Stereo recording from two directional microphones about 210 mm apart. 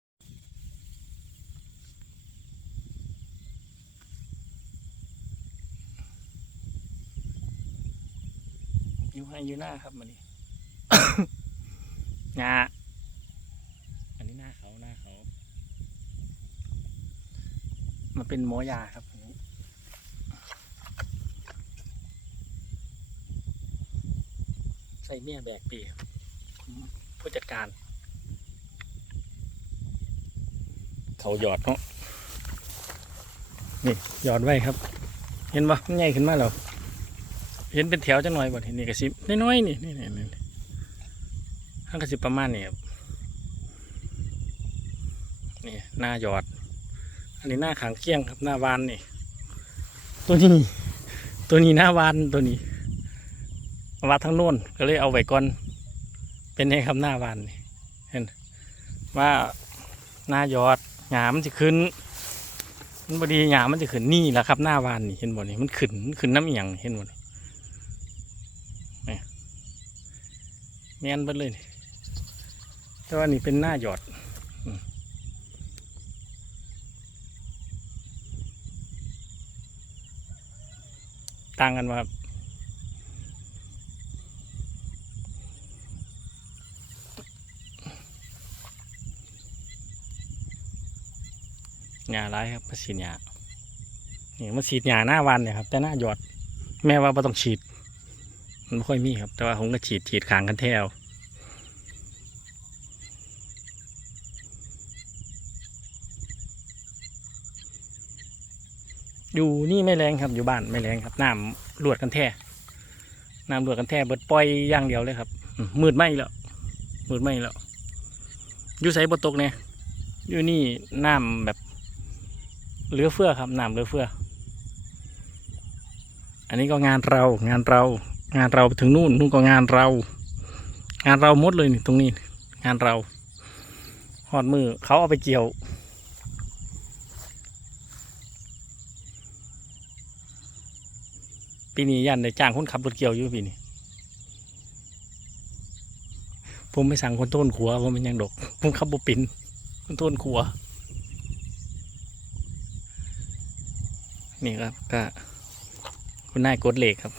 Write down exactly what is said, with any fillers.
อยู่ให้อยู่หน้าครับมันนี่ งาอันนี้หน้าเขาหน้าเขามันเป็นหมอยาครับใส่เมียแบกปีผู้จัดการเขาหยอดเนาะนี่หยอดไว้ครับเห็นปะมันใหญ่ขึ้นมาแล้วเห็นเป็นแถวจังหน่อยบ่เห็นนี่กระซิบน้อยๆนี่นี่นี่ห้างกระซิบประมาณนี้ครับนี่หน้าหยอดอันนี้หน้าขางเกี้ยงครับหน้าวานนี่ตัวนี้ตัวนี้หน้าวานตัวนี้วาดทั้งโน้นก็เลยเอาไว้ก่อนเป็นไงครับหน้าวานนี่เห็นว่าหน้าหยอดหยามันจะขึ้นมันพอดีหยามันจะขึ้นนี่แหละครับหน้าวานนี่เห็นบ่นี่มันขึ้นขึ้นน้ำเอียงเห็นบ่นี่แม่นเบิดเลยแต่ว่านี่เป็นหน้าหยอดต่างกันว่าหญ้าร้ายครับมาฉีดหญ้านี่มาฉีดหญ้าหน้าวันเนี่ยครับแต่หน้าหยอดแม่ว่าไม่ต้องฉีดมันไม่ค่อยมีครับแต่ว่าผมก็ฉีดฉีดขางกันแถวอยู่นี่ไม่แรงครับอยู่บ้านไม่แรงครับน้ำรวดกันแท้น้ำรวดกันแท้เบิดปล่อยอย่างเดียวเลยครับมืดไหมแล้วมืดไหมแล้วอยู่ใส่บนตกเนี่ยอยู่นี่น้ำแบบเหลือเฟือครับน้ำเหลือเฟืออันนี้ก็งานเรางานเรางานเราไปถึงนู่นนู่นก็งานเรางานเราหมดเลยนี่ตรงนี้งานเราหอดมือเขาเอาไปเกี่ยวปีนี้ยันได้จ้างคนขับรถเกี่ยวอยู่ปีนี้ผมไม่สั่งคนต้นขัวผมเป็นยังดกผมขับบุปินคนต้นขัวนี่ครับก็คุณนายกดเหล็กครับ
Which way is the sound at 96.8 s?
Centre (ahead or behind).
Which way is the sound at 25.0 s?
20° right (ahead or behind).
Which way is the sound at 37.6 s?
Centre (ahead or behind).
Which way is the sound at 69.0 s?
Centre (ahead or behind).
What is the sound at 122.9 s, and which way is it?
Speech, 5° left (ahead or behind).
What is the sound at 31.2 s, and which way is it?
Speech, 20° right (ahead or behind).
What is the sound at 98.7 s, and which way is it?
Speech, centre (ahead or behind).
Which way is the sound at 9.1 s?
5° right (ahead or behind).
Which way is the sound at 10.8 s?
10° right (ahead or behind).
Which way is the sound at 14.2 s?
40° right (ahead or behind).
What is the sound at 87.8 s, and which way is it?
Wild animals, centre (ahead or behind).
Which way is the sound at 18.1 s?
10° right (ahead or behind).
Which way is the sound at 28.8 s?
5° left (ahead or behind).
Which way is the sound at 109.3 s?
15° left (ahead or behind).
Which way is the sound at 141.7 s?
Centre (ahead or behind).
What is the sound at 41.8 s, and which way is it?
Speech, 5° left (ahead or behind).